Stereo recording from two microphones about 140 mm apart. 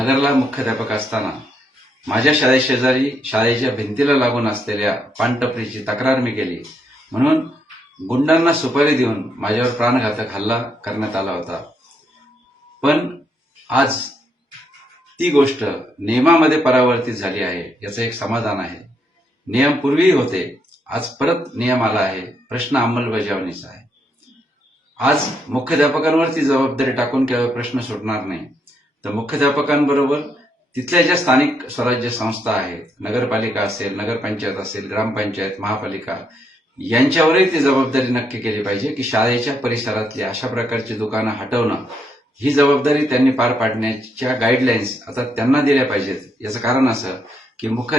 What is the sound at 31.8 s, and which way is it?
Speech, 10° right (ahead or behind).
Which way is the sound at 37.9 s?
5° right (ahead or behind).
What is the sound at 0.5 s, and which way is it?
Speech, 5° right (ahead or behind).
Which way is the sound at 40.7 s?
15° right (ahead or behind).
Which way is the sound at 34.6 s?
10° right (ahead or behind).